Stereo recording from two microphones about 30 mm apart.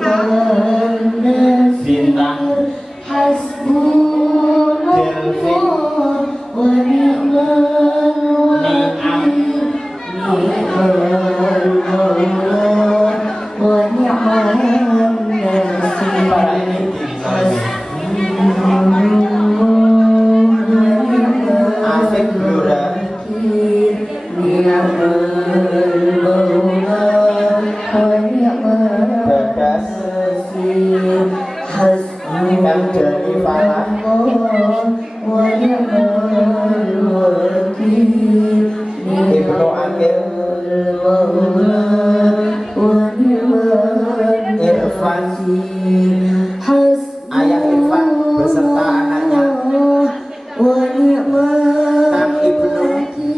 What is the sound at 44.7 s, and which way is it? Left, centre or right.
Mantra, centre.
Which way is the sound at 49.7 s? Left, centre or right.
Centre.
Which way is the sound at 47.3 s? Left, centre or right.
Centre.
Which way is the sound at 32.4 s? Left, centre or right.
Centre.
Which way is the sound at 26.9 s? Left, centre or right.
Left.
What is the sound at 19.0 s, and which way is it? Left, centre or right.
Music, centre.